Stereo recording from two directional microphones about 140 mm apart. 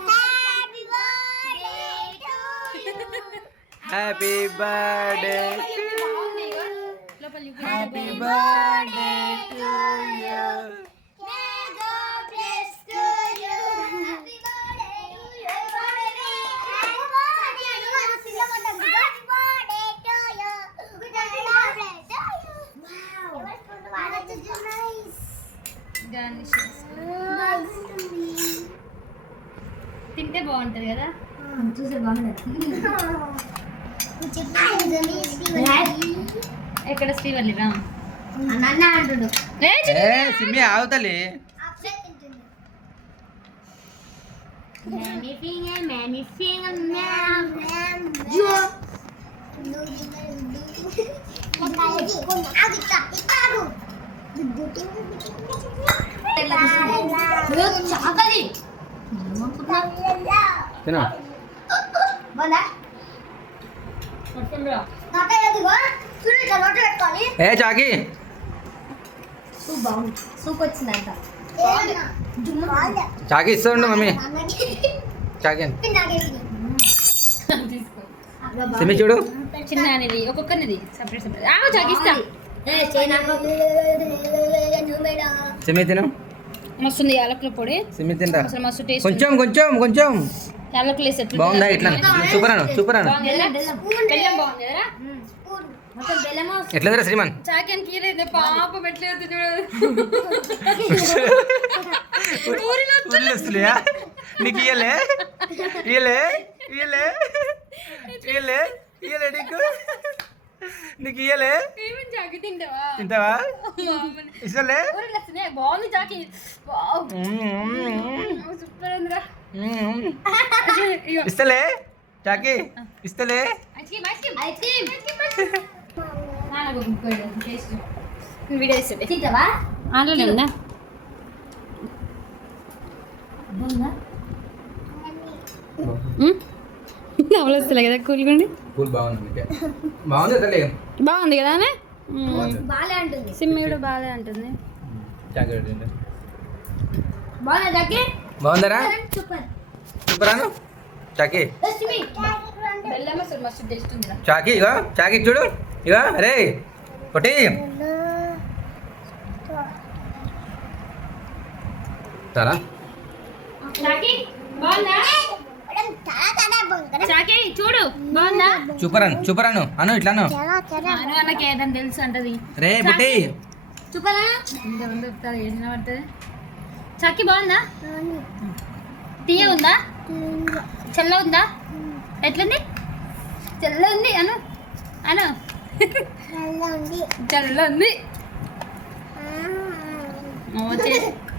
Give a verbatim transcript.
Happy birthday to you. Happy birthday to you. Happy birthday to you. May God bless to you. Happy birthday to you. Happy birthday to you. Wow. That is nice. Garnishes. తింటే బాగుంటది కదా చూసే బాగుంటది ఎక్కడ శ్రీవల్లి రా అన్న అంటుడు ఏ Simmi ఆవుతలే Many fingers, many fingers, jo. చాకలి తినా బోలా పట్టురా తాత ఎదిగో చూడు టమాటో పెట్టుకోవాలి ఏ చాకి సూప్ బాగుంది సూప్ వచ్చిందంట చాకి ఇస్తుండు మమ్మీ చాకి సిమి చూడు చిన్నది ఒక్కొక్కనిది సెపరేట్ సెపరేట్ ఆ చాకి ఇస్తా ఏ చేనాకో సిమి తిను మస్తుంది యాలకుల పొడి సిమి తింటా అసలు మస్తు టేస్ట్ కొంచెం కొంచెం కొంచెం యాలకులు వేసి ఎట్లా బాగుందా ఇట్లా సూపర్ అను సూపర్ అను బెల్లం బాగుంది కదా స్పూన్ మొత్తం బెల్లమో ఎట్లా శ్రీమాన్ చాకెన్ కీరేదే పాప పెట్టలేదు చూడు ఊరిలో వస్తులేయా నీకు ఇయలే ఇయలే ఇయలే ఇయలే ఇయలే నీకు నీకు ఇయలే ఏమని జాకి తింటావా తింటావా ఇసలే ఊరిలో బాగుంది జాకి సూపర్ ఉందిరా ఇస్తలే చాకి ఇస్తలే ice cream ice cream ice cream నాన్న గొప్ప టేస్ట్ వీడియో ఇస్తలే తింటావా ఆన్లైన్ ఉందా బాగుందా నవ్వులు వస్తలే కదా కూల్గుండి కూల్ బాగుంది బాగుంది తల్లి బాగుంది కదా బాలే అంటుంది సిమ్ కూడా బాలే అంటుంది చాకి బాగుందా చాకి బాగుందరా సూపర్ సూపర్ అను చాకి బెల్లమ సర్ మస్తు టేస్ట్ ఉంది చాకి ఇగో చాకి చూడు ఇగో అరే కొట్టి తారా చాకి బాగుందా చాకి చూడు బాగుందా సూపర్ అను సూపర్ అను అను ఇట్లా అను అను అన్నకి ఏదని తెలుసు అంటది రే బుట్టి సూపర్ అను ఉంద ఉంద ఏడిన పడుతుంది చాకి బాగుందా తీయ ఉందా చల్ల ఉందా ఎట్లుంది చల్ల ఉంది అను అను చల్ల ఉంది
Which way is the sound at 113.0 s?
5° left (ahead or behind).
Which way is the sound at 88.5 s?
90° left.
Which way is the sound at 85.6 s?
20° right (ahead or behind).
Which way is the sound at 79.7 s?
90° left.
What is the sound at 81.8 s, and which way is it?
A woman's voice, 90° left.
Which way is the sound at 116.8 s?
30° left (ahead or behind).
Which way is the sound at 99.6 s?
15° left (ahead or behind).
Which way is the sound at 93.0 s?
90° left.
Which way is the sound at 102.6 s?
65° left (ahead or behind).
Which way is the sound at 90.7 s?
65° left (ahead or behind).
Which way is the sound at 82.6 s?
50° left (ahead or behind).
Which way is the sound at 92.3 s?
10° right (ahead or behind).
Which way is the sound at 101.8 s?
90° left.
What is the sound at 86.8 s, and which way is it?
A woman's voice, 80° left.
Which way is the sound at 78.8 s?
15° right (ahead or behind).